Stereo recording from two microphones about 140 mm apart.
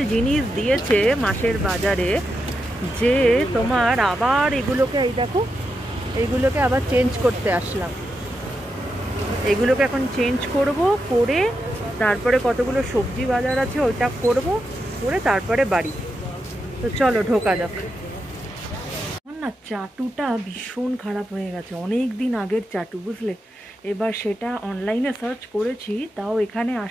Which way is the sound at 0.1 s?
5° left (ahead or behind).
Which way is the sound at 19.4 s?
5° right (ahead or behind).